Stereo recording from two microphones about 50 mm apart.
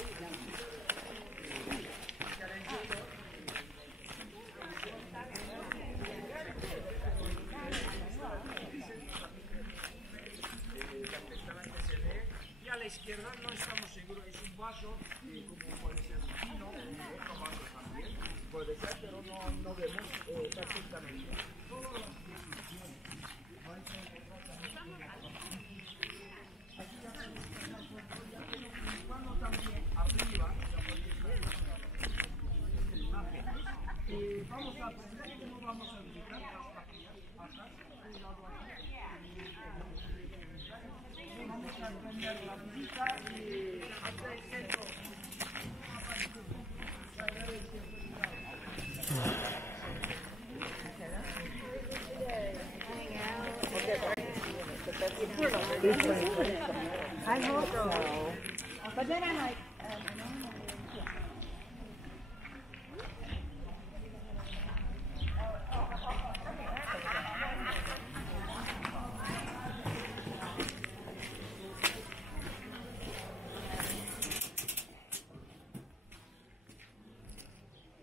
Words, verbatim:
Y a la izquierda no estamos seguros, es un vaso, eh, como puede ser un pino, otro vaso también, puede ser, pero no, no vemos eh, perfectamente. Todas las descripciones vais a encontrar también. Aquí ya tenemos que cuando también arriba, ya podéis ver esta imagen. Eh, vamos a aprender cómo vamos a ubicar las páginas. Acá, un lado aquí. Vamos a aprender la visita y hacer el centro. I hope so. But then I'm like, um,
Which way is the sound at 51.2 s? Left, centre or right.
Right.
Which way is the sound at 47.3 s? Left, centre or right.
Right.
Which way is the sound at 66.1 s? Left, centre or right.
Centre.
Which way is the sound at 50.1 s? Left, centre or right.
Right.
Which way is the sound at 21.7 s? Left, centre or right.
Right.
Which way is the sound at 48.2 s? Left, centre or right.
Right.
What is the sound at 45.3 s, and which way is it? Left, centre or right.
Music, right.